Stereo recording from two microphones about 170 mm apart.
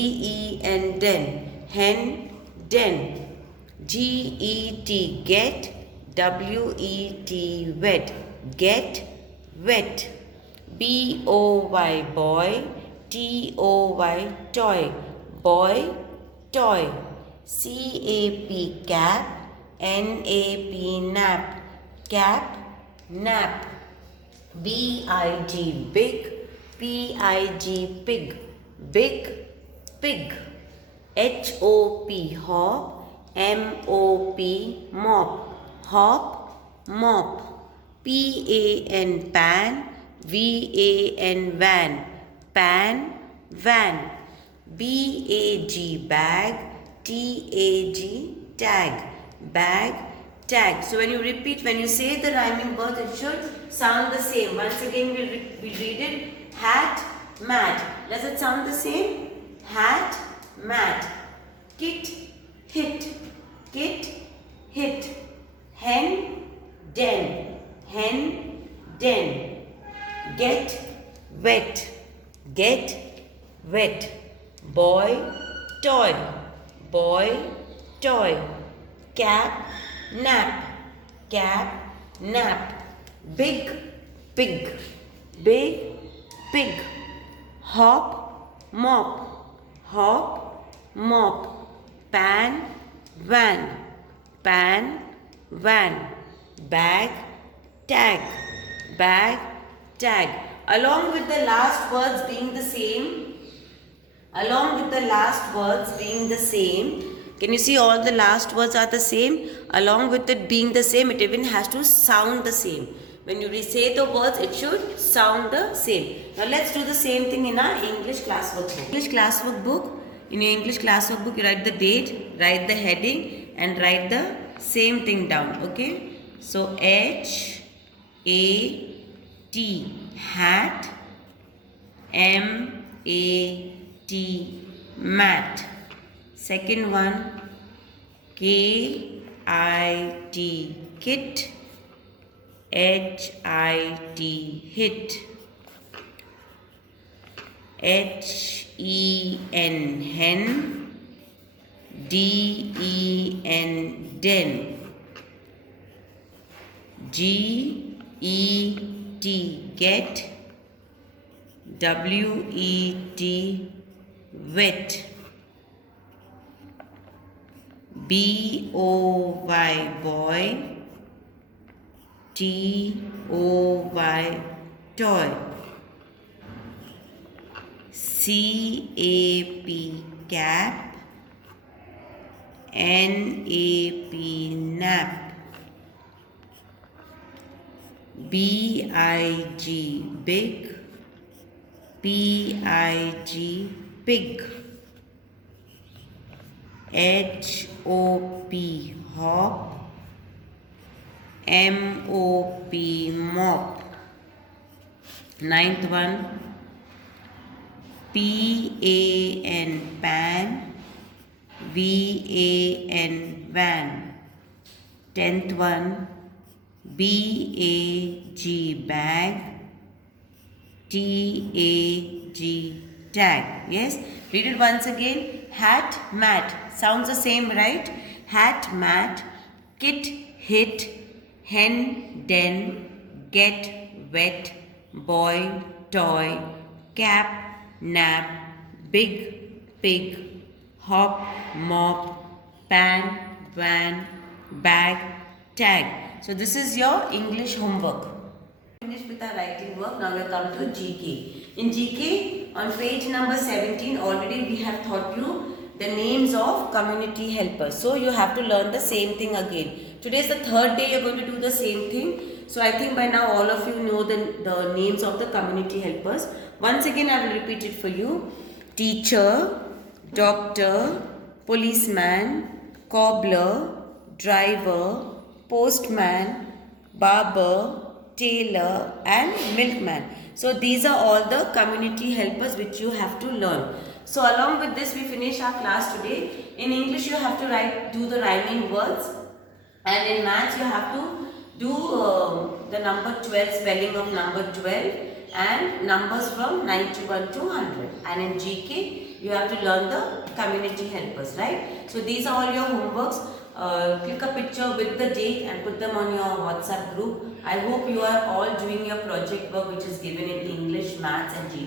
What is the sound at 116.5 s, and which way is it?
A woman's voice, 45° right (ahead or behind).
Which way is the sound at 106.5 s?
55° right (ahead or behind).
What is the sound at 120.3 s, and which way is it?
A woman's voice, 65° left (ahead or behind).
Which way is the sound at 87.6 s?
65° right (ahead or behind).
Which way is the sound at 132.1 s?
80° left.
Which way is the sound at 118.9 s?
60° left (ahead or behind).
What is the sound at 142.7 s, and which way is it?
A woman's voice, 70° left (ahead or behind).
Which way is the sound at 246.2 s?
75° left (ahead or behind).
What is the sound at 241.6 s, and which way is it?
A woman's voice, 65° left (ahead or behind).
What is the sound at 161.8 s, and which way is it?
A man's voice, 75° left (ahead or behind).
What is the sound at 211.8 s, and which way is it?
Speech, 80° left.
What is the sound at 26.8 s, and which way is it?
A woman's voice, 45° right (ahead or behind).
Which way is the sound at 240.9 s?
65° left (ahead or behind).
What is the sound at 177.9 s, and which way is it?
Mantra, 90° left.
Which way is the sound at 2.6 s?
75° right (ahead or behind).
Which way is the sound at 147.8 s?
75° left (ahead or behind).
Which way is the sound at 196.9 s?
80° left.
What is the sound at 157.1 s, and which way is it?
A man's voice, 80° left.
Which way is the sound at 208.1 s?
80° left.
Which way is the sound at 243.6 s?
70° left (ahead or behind).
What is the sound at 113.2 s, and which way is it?
A woman's voice, 80° right.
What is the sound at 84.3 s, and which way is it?
A man's voice, 45° right (ahead or behind).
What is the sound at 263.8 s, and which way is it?
A woman's voice, 40° left (ahead or behind).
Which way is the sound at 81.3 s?
35° right (ahead or behind).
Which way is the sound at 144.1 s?
70° left (ahead or behind).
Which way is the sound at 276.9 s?
50° left (ahead or behind).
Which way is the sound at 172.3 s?
75° left (ahead or behind).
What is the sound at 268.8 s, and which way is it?
A woman's voice, 60° left (ahead or behind).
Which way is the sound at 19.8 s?
35° right (ahead or behind).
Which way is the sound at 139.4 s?
75° left (ahead or behind).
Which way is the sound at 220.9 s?
80° left.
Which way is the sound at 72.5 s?
50° right (ahead or behind).